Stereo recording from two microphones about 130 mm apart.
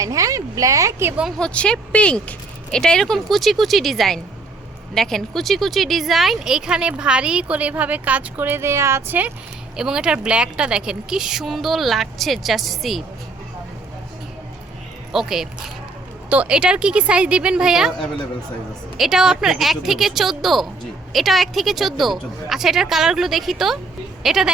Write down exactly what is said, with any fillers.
হ্যাঁ ব্ল্যাক এবং হচ্ছে পিঙ্ক, এটা এরকম কুচি কুচি ডিজাইন, দেখেন কুচি কুচি ডিজাইন, এইখানে ভারী করে এভাবে কাজ করে দেয়া আছে এবং এটার ব্ল্যাকটা দেখেন কি সুন্দর লাগছে, জাস্ট সি। ওকে, তো এটার কি কি সাইজ দিবেন ভাইয়া? अवेलेबल সাইজ আছে, এটাও আপনার এক থেকে চোদ্দ, এটাও এক থেকে চোদ্দ। আচ্ছা এটার কালারগুলো দেখি তো, এটা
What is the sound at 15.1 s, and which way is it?
A woman's voice, 5° right (ahead or behind).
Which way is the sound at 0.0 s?
25° right (ahead or behind).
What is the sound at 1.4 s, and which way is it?
A woman's voice, 10° left (ahead or behind).